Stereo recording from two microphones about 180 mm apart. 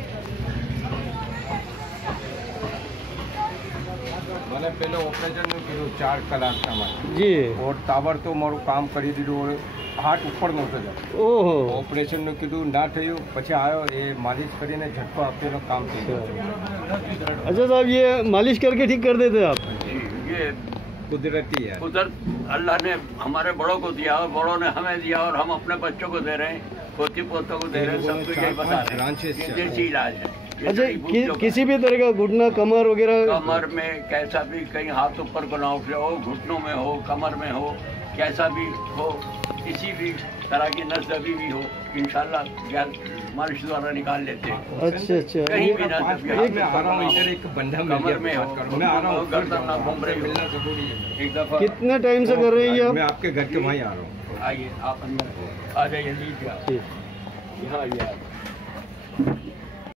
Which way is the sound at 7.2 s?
Centre (ahead or behind).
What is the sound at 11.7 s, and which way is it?
Speech, 30° right (ahead or behind).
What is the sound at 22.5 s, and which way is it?
Speech, 5° left (ahead or behind).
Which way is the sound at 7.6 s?
15° right (ahead or behind).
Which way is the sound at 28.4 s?
65° right (ahead or behind).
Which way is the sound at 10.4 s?
20° right (ahead or behind).